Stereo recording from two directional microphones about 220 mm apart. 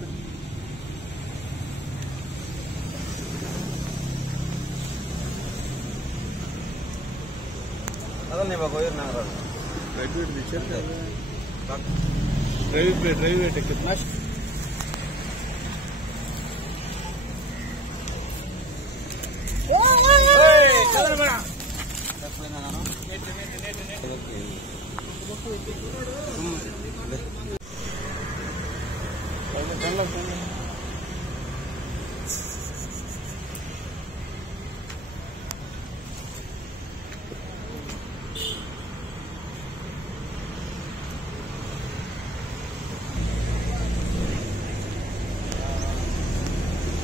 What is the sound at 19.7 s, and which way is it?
Vehicle, 25° right (ahead or behind).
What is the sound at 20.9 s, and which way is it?
Vehicle, 15° right (ahead or behind).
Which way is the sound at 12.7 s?
50° right (ahead or behind).